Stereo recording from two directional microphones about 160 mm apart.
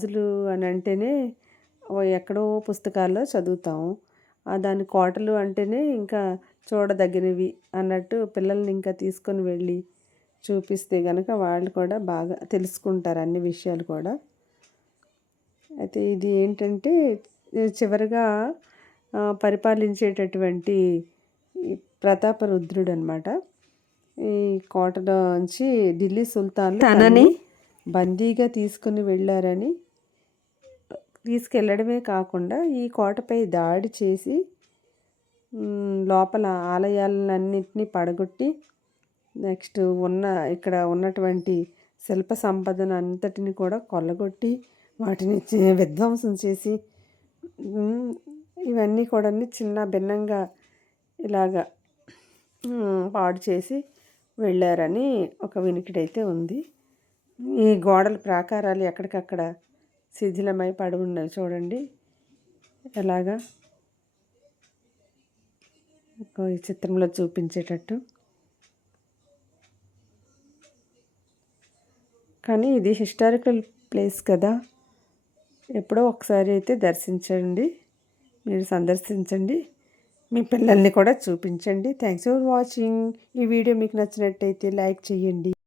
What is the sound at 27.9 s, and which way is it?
Speech, 25° left (ahead or behind).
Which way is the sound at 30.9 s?
10° left (ahead or behind).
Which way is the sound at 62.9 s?
10° left (ahead or behind).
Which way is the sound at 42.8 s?
15° left (ahead or behind).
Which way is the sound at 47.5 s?
15° left (ahead or behind).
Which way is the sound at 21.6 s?
30° left (ahead or behind).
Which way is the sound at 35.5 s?
15° left (ahead or behind).